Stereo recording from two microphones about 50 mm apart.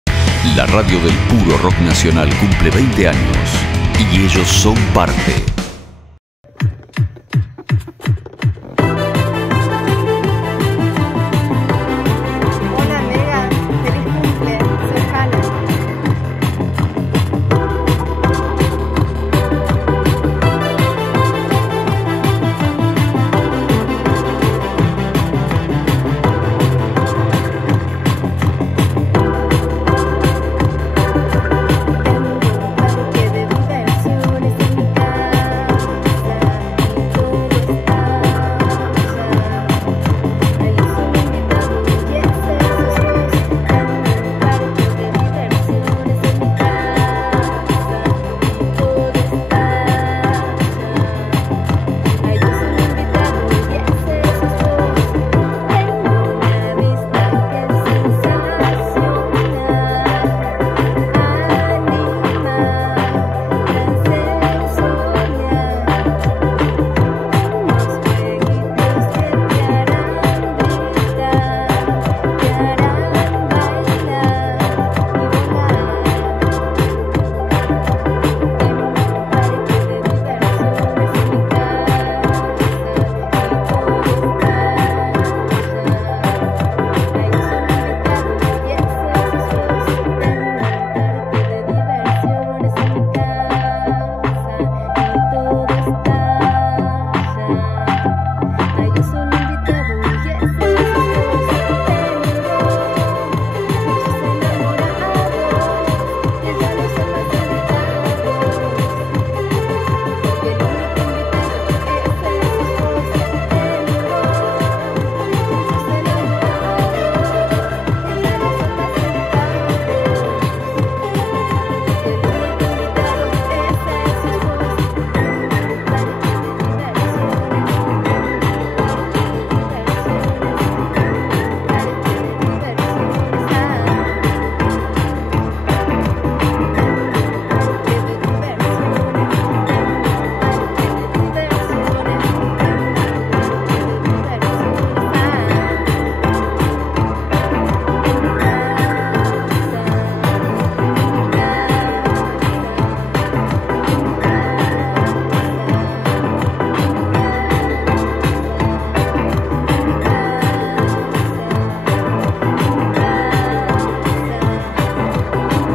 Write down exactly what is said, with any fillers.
La radio del puro rock nacional cumple veinte años y ellos son parte. Hola nega, feliz cumple, soy Hanna.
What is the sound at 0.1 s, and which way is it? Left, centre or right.
Speech, centre.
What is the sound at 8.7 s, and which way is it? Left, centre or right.
Music, centre.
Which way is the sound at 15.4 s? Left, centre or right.
Centre.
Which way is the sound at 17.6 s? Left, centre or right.
Centre.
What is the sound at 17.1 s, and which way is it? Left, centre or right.
Music, centre.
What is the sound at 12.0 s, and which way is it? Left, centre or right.
Music, right.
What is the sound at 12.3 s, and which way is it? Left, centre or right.
Music, right.